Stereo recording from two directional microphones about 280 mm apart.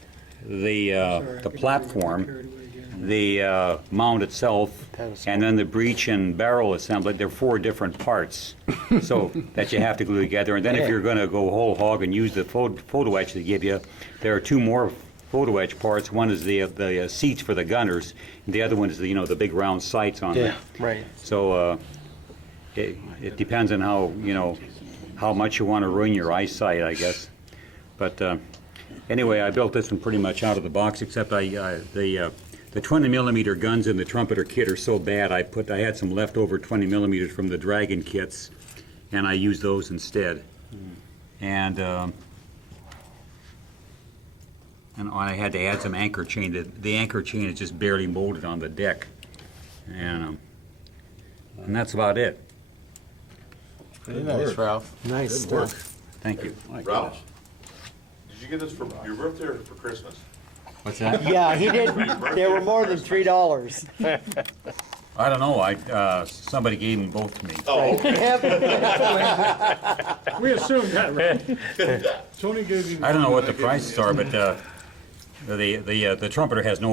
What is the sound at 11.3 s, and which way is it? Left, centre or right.
Speech, right.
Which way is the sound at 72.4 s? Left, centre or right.
Centre.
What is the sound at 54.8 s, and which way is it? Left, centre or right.
Speech, centre.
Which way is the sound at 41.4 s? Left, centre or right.
Centre.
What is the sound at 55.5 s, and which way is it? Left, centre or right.
Speech, centre.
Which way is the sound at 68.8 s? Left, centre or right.
Centre.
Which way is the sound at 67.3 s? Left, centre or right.
Right.